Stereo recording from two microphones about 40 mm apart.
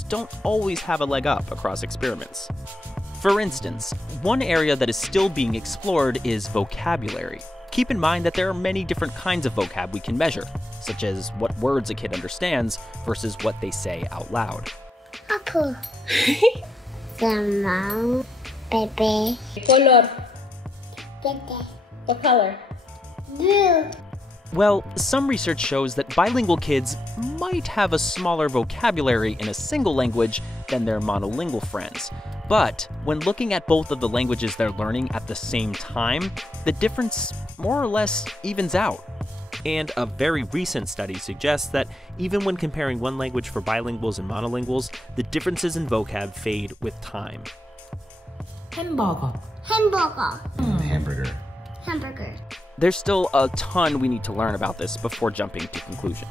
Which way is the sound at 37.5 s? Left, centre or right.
Left.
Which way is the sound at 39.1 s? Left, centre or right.
Centre.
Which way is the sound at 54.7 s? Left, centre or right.
Centre.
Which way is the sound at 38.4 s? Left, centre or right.
Centre.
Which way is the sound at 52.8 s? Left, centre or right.
Left.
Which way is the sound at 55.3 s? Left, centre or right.
Left.